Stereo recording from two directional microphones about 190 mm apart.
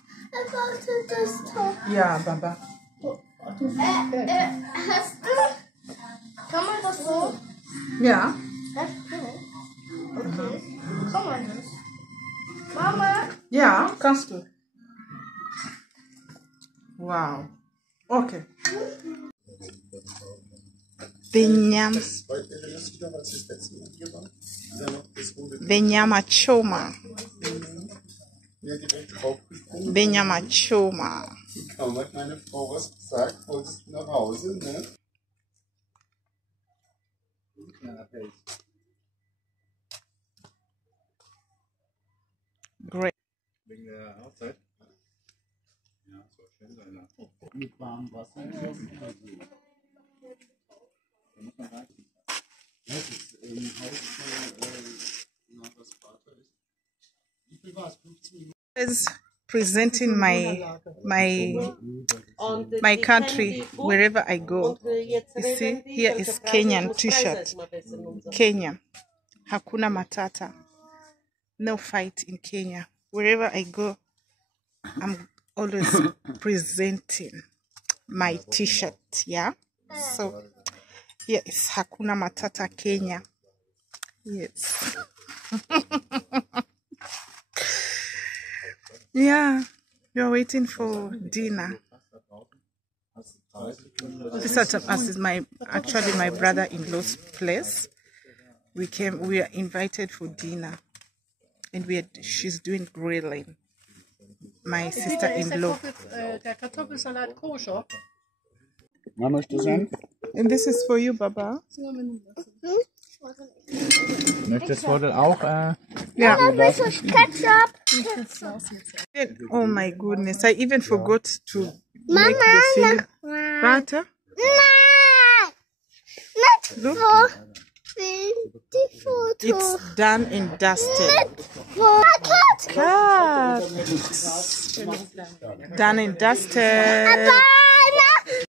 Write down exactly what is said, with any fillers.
About das Top. Ja, Baba. Äh, äh, hast du? Kann man das so? Ja. Okay. Kann man das? Mama? Ja, kannst du. Wow. Okay. Benyam. Benyama Choma. Benyama Choma. Kaum hat meine Frau was gesagt, wolltest du nach Hause, ne? Great. Wegen der Hochzeit? Ja, soll schön sein. Mit warmem Wasser. Da muss man reichen. Das ist im Haus von das Vater ist. Wie viel war es? fünfzehn Minuten? Is presenting my my my country wherever I go. You see, here is Kenyan T-shirt. Kenya. Hakuna Matata. No fight in Kenya. Wherever I go, I'm always presenting my T-shirt. Yeah. So here is Hakuna Matata Kenya. Yes. Yeah, you're waiting for dinner. This is my actually my brother-in-law's place. We came. We are invited for dinner, and we are, she's doing grilling. My sister-in-law. Kartoffelsalat kosher. Mama, and this is for you, Baba. Möchtest du auch? Äh, ja. Ketchup. Oh my goodness! I even forgot to make the film. Butter. Look. It's done and dusted. Cut. Done and dusted.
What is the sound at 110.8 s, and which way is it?
Speech, centre (ahead or behind).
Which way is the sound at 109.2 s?
25° left (ahead or behind).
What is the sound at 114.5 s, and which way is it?
Speech, 40° right (ahead or behind).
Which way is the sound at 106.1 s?
50° left (ahead or behind).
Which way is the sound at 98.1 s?
5° left (ahead or behind).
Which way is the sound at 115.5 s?
30° right (ahead or behind).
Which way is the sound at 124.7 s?
40° left (ahead or behind).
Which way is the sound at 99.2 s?
Centre (ahead or behind).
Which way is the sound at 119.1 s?
Centre (ahead or behind).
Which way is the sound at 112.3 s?
55° left (ahead or behind).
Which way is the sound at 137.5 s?
35° left (ahead or behind).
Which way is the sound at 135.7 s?
5° left (ahead or behind).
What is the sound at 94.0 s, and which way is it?
Speech, 5° left (ahead or behind).